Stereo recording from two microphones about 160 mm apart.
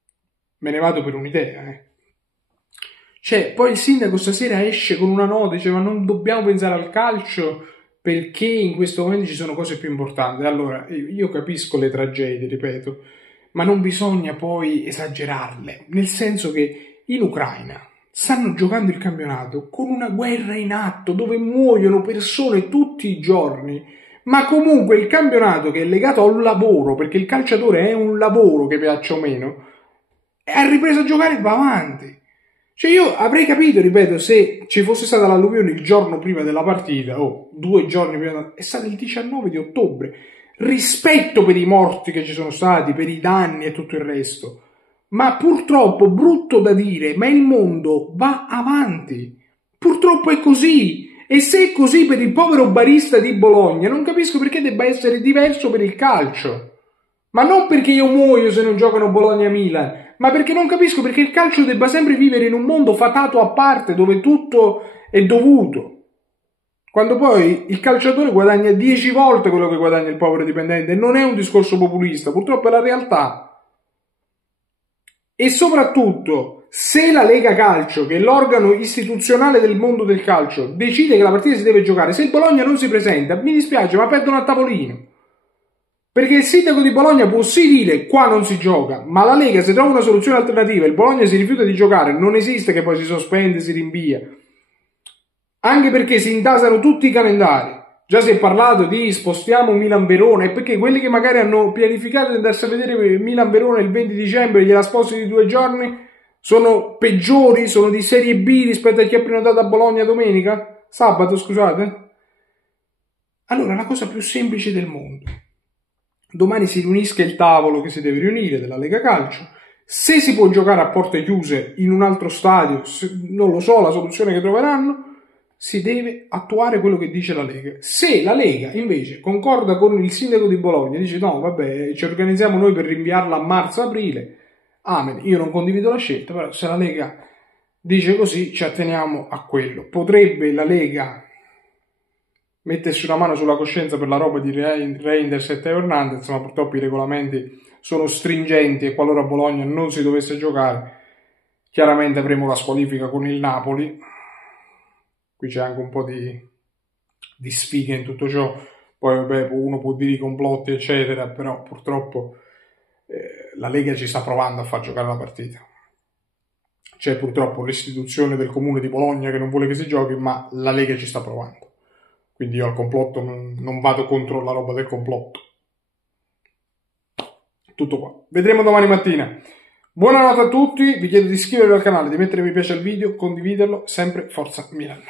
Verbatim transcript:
Me ne vado per un'idea, eh. Cioè, poi il sindaco stasera esce con una nota, dice ma non dobbiamo pensare al calcio perché in questo momento ci sono cose più importanti. Allora, io capisco le tragedie, ripeto, ma non bisogna poi esagerarle, nel senso che in Ucraina stanno giocando il campionato con una guerra in atto dove muoiono persone tutti i giorni, ma comunque il campionato che è legato a un lavoro, perché il calciatore è un lavoro che piaccia o meno, ha ripreso a giocare e va avanti. Cioè io avrei capito, ripeto, se ci fosse stata l'alluvione il giorno prima della partita o due giorni prima, è stato il diciannove di ottobre, rispetto per i morti che ci sono stati, per i danni e tutto il resto, ma purtroppo, brutto da dire, ma il mondo va avanti, purtroppo è così, e se è così per il povero barista di Bologna non capisco perché debba essere diverso per il calcio. Ma non perché io muoio se non giocano Bologna-Milan, ma perché non capisco perché il calcio debba sempre vivere in un mondo fatato a parte dove tutto è dovuto. Quando poi il calciatore guadagna dieci volte quello che guadagna il povero dipendente, non è un discorso populista, purtroppo è la realtà. E soprattutto, se la Lega Calcio, che è l'organo istituzionale del mondo del calcio, decide che la partita si deve giocare, se il Bologna non si presenta, mi dispiace, ma perdono a tavolino. Perché il sindaco di Bologna può sì dire qua non si gioca, ma la Lega se trova una soluzione alternativa, il Bologna si rifiuta di giocare, non esiste che poi si sospende, si rinvia. Anche perché si intasano tutti i calendari. Già si è parlato di spostiamo Milan-Verona, e perché quelli che magari hanno pianificato di andarsi a vedere Milan-Verona il venti dicembre, gliela sposti di due giorni, sono peggiori, sono di serie B rispetto a chi ha prenotato a Bologna domenica? Sabato, scusate. Allora, la cosa più semplice del mondo. Domani si riunisca il tavolo che si deve riunire della Lega Calcio. Se si può giocare a porte chiuse in un altro stadio, non lo so, la soluzione che troveranno, si deve attuare quello che dice la Lega. Se la Lega invece concorda con il sindaco di Bologna, dice no, vabbè, ci organizziamo noi per rinviarla a marzo-aprile, amen, io non condivido la scelta, però se la Lega dice così ci atteniamo a quello. Potrebbe la Lega mettersi una mano sulla coscienza per la roba di Reinders e Teo Hernandez, ma purtroppo i regolamenti sono stringenti e qualora a Bologna non si dovesse giocare, chiaramente avremo la squalifica con il Napoli. Qui c'è anche un po' di, di sfiga in tutto ciò, poi vabbè, uno può dire i complotti eccetera, però purtroppo eh, la Lega ci sta provando a far giocare la partita. C'è purtroppo l'istituzione del comune di Bologna che non vuole che si giochi, ma la Lega ci sta provando. Quindi io al complotto non vado contro la roba del complotto. Tutto qua. Vedremo domani mattina. Buonanotte a tutti, vi chiedo di iscrivervi al canale, di mettere mi piace al video, condividerlo, sempre Forza Milan.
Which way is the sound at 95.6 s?
20° left (ahead or behind).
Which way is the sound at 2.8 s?
15° left (ahead or behind).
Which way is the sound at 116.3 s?
15° left (ahead or behind).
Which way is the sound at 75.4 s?
15° left (ahead or behind).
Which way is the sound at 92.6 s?
15° left (ahead or behind).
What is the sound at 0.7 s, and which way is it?
Speech, 15° left (ahead or behind).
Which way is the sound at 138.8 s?
10° left (ahead or behind).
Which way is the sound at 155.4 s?
15° left (ahead or behind).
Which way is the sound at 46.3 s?
10° left (ahead or behind).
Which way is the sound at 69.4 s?
10° left (ahead or behind).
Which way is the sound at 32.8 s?
15° left (ahead or behind).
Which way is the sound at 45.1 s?
10° left (ahead or behind).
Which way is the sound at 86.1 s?
15° left (ahead or behind).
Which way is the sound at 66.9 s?
15° left (ahead or behind).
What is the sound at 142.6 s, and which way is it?
Speech, 15° left (ahead or behind).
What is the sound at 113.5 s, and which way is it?
Speech, 15° left (ahead or behind).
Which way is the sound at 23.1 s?
20° left (ahead or behind).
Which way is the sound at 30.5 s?
10° left (ahead or behind).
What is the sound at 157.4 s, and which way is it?
Speech, 10° left (ahead or behind).